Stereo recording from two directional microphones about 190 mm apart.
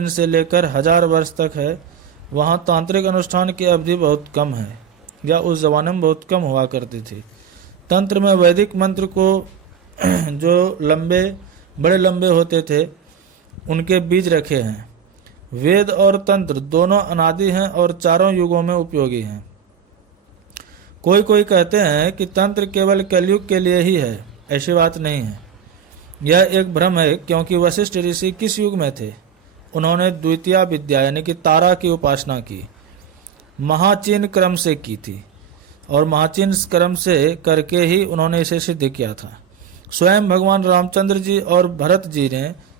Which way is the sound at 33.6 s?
55° right (ahead or behind).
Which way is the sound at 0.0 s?
50° right (ahead or behind).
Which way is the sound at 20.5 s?
50° right (ahead or behind).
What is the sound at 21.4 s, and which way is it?
Speech, 55° right (ahead or behind).